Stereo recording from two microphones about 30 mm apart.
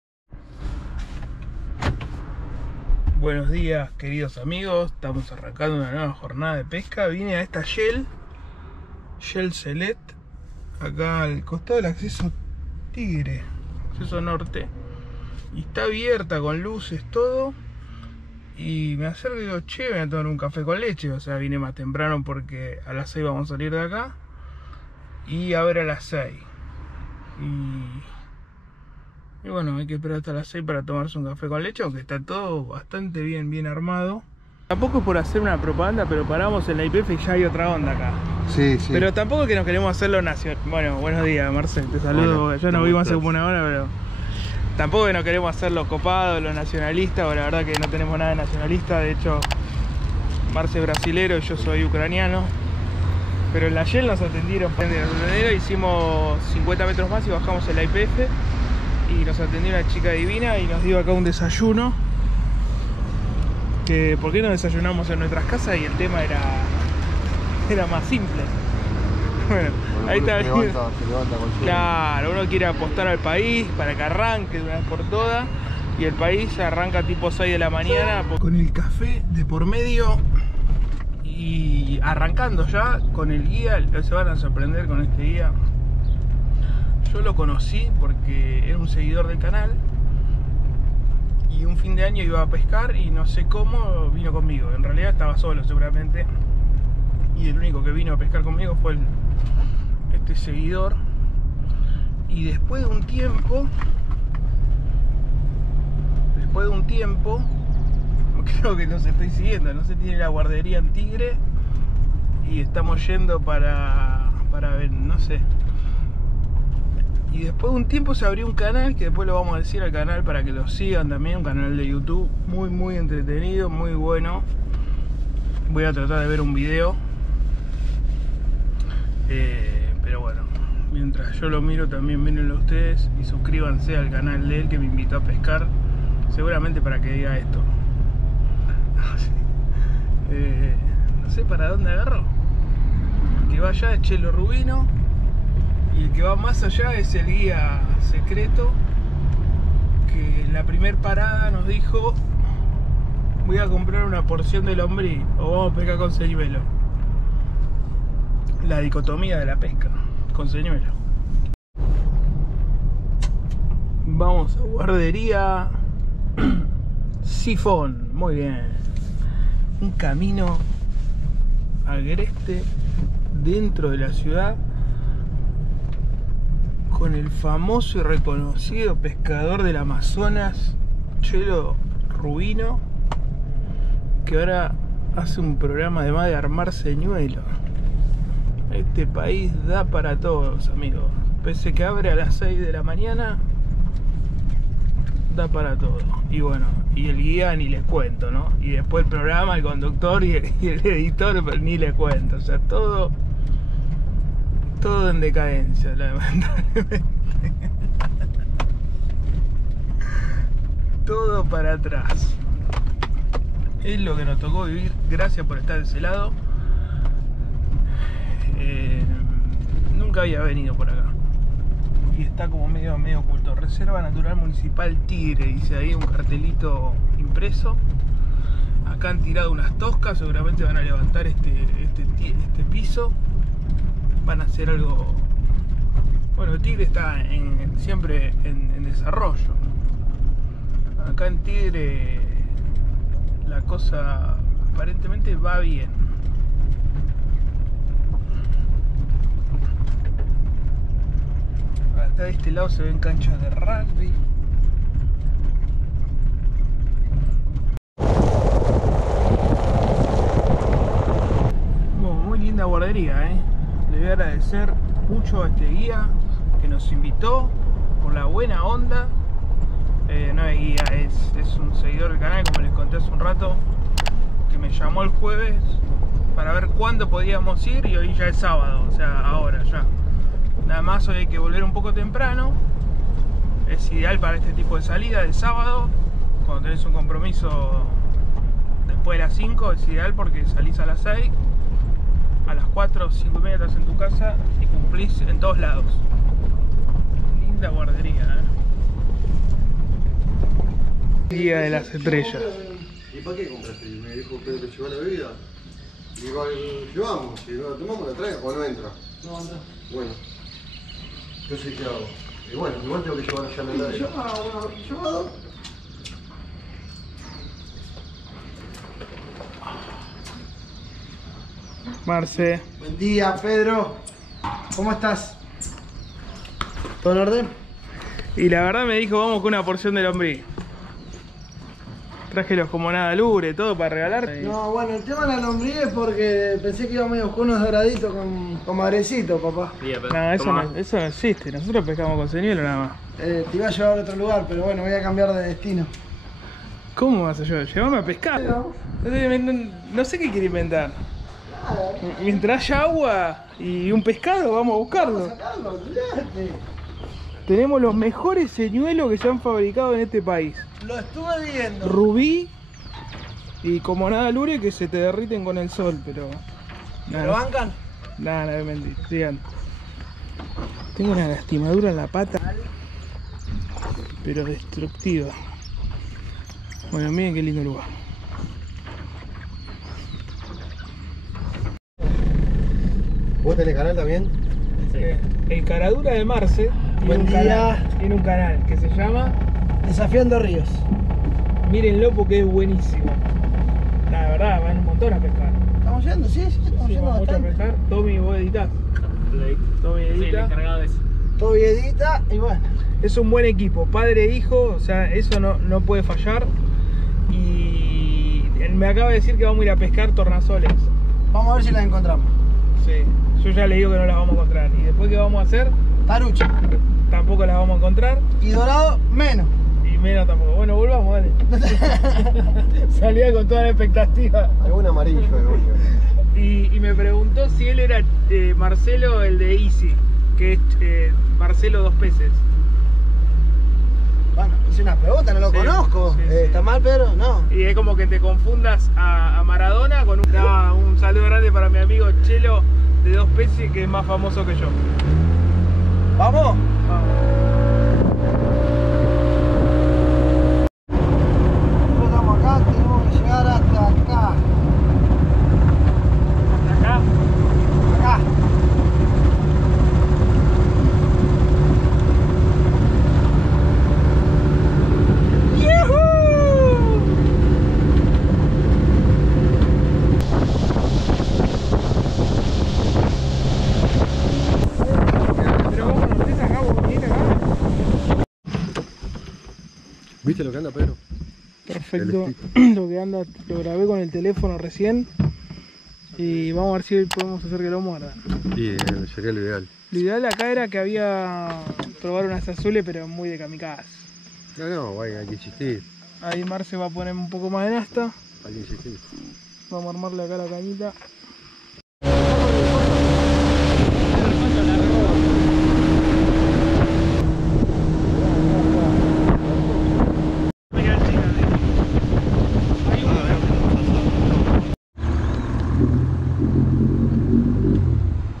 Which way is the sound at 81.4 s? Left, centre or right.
Left.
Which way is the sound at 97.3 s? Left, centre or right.
Left.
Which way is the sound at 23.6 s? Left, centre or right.
Left.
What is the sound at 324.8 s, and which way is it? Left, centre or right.
Speech, left.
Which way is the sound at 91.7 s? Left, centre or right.
Left.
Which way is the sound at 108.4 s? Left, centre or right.
Left.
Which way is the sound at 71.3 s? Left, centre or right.
Centre.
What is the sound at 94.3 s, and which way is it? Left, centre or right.
Speech, left.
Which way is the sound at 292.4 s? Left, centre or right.
Left.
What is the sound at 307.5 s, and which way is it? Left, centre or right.
Speech, left.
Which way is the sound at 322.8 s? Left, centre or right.
Left.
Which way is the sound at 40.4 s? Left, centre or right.
Left.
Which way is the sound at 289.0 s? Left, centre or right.
Left.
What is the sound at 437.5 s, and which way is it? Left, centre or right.
Speech, left.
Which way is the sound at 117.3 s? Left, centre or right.
Left.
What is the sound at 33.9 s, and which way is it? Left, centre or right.
Speech, centre.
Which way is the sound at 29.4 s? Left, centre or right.
Left.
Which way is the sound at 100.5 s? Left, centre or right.
Left.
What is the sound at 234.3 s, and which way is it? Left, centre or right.
Speech, left.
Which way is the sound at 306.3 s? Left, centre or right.
Left.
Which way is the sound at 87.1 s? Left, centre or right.
Left.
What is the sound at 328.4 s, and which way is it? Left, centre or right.
Speech, left.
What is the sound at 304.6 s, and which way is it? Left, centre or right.
Speech, left.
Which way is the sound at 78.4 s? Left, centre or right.
Centre.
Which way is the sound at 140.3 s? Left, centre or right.
Left.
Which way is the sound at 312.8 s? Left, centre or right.
Left.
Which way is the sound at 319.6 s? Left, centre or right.
Left.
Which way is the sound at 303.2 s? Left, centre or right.
Centre.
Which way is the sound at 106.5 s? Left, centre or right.
Left.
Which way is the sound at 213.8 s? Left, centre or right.
Left.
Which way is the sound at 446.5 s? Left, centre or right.
Left.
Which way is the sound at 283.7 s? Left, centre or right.
Left.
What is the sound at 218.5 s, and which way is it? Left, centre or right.
Vehicle, left.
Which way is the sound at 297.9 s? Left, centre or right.
Left.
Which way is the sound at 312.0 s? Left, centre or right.
Left.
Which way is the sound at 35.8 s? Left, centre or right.
Centre.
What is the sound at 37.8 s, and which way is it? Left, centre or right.
Speech, centre.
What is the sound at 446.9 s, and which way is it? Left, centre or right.
Vehicle, left.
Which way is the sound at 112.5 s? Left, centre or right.
Left.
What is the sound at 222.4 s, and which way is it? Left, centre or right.
Speech, left.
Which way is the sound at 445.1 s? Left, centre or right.
Left.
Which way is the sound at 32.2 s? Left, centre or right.
Centre.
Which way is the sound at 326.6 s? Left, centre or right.
Left.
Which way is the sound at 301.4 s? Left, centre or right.
Left.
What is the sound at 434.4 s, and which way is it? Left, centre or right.
Speech, left.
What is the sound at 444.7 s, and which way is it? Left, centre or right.
Speech, centre.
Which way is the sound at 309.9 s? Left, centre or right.
Left.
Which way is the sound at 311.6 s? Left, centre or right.
Left.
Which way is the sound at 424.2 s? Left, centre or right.
Centre.